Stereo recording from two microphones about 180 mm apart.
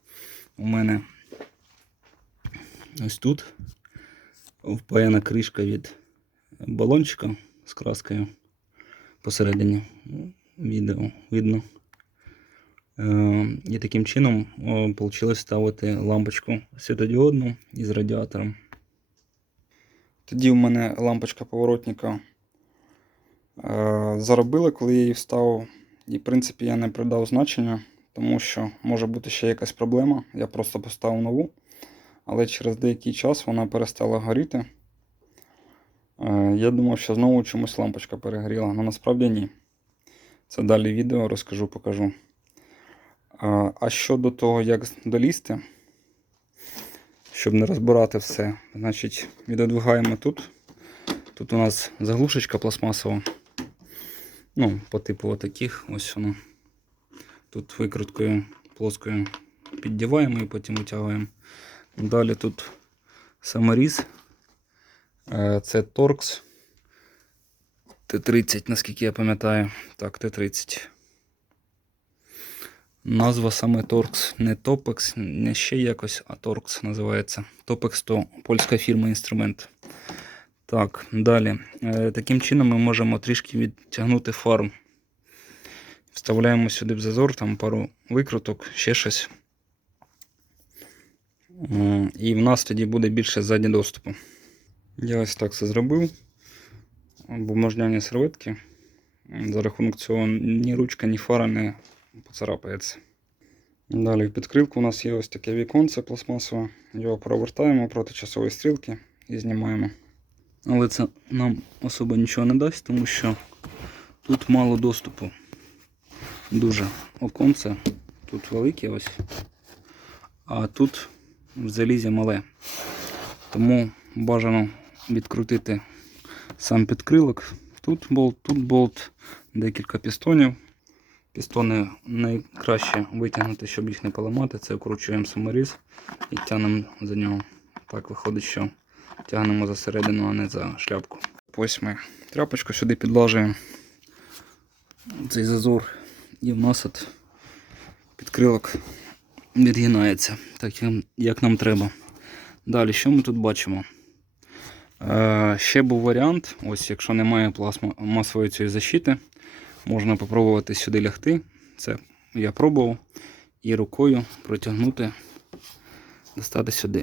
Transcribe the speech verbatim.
у мене ось тут впаяна кришка від балончика з краскою посередині. Відео видно. І таким чином вийшло ставити лампочку світодіодну із радіатором. Тоді в мене лампочка поворотника заробила, коли я її вставив. І в принципі я не придав значення, тому що може бути ще якась проблема. Я просто поставив нову. Але через деякий час вона перестала горіти. Я думав, що знову чомусь лампочка перегоріла, але насправді ні. Це далі відео розкажу, покажу. А щодо того, як долізти, щоб не розбирати все, значить, відодвигаємо тут. Тут у нас заглушечка пластмасова. Ну, по типу отаких, ось воно. Тут викруткою плоскою піддіваємо і потім витягуємо. Далі тут саморіз. Це Торкс Т тридцять, наскільки я пам'ятаю. Так, Т тридцять. Назва саме Торкс. Не Топекс, не ще якось, а Торкс називається. Топекс то польська фірма інструмент. Так, далі. Таким чином ми можемо трішки відтягнути фарм. Вставляємо сюди в зазор, там пару викруток, ще щось. І в нас тоді буде більше ззаді доступу. Я ось так все зробив. Бумажняні серветки. За рахунок цього ні ручка, ні фара не поцарапається. Далі в підкрилку у нас є ось таке віконце пластмасове. Його провертаємо проти часової стрілки і знімаємо. Але це нам особо нічого не дасть, тому що тут мало доступу. Дуже оконце. Тут велике ось. А тут в залізі мале. Тому бажано відкрутити сам підкрилок. Тут болт, тут болт, декілька пістонів. Пістони найкраще витягнути, щоб їх не поламати. Це вкручуємо саморіз і тягнемо за нього. Так виходить, що тягнемо за середину, а не за шляпку. Ось ми тряпочку сюди підлажуємо цей зазор. І в нас от підкрилок відгинається, так як нам треба. Далі, що ми тут бачимо? Е, ще був варіант, ось якщо немає пластмасової цієї защити, можна спробувати сюди лягти. Це я пробував. І рукою протягнути, достати сюди.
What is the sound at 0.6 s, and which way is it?
Speech, 10° right (ahead or behind).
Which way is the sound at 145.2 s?
30° right (ahead or behind).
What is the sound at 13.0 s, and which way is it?
Speech, 35° right (ahead or behind).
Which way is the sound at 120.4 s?
Centre (ahead or behind).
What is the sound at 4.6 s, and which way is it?
Speech, 20° right (ahead or behind).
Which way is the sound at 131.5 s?
5° right (ahead or behind).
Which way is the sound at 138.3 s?
10° right (ahead or behind).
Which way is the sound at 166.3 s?
5° left (ahead or behind).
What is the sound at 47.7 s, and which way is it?
Speech, 15° left (ahead or behind).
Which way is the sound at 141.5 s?
5° left (ahead or behind).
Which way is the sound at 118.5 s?
15° right (ahead or behind).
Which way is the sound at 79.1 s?
5° left (ahead or behind).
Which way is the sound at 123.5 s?
5° right (ahead or behind).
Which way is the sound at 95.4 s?
5° left (ahead or behind).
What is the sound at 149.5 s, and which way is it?
Speech, 5° right (ahead or behind).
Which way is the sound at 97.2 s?
Centre (ahead or behind).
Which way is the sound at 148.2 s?
10° right (ahead or behind).